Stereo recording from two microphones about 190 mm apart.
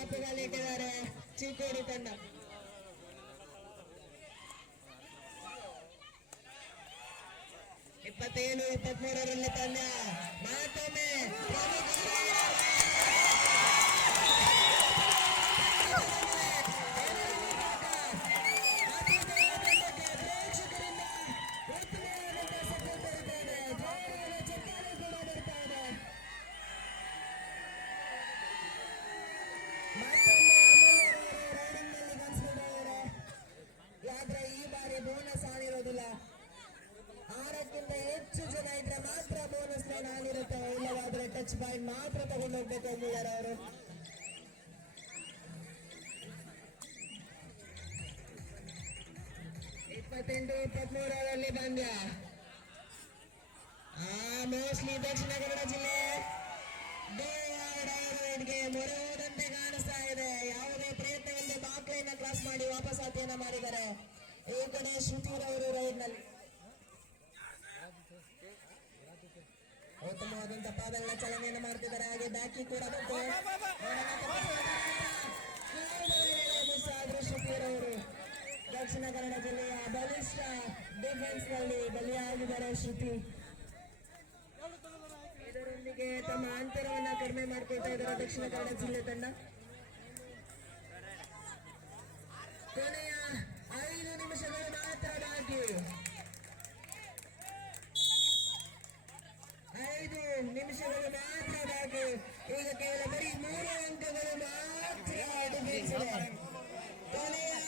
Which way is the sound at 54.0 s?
65° right (ahead or behind).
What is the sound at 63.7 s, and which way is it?
A man's voice, 20° right (ahead or behind).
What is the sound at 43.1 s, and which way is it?
Music, 40° right (ahead or behind).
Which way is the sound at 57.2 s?
55° right (ahead or behind).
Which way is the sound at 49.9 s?
60° right (ahead or behind).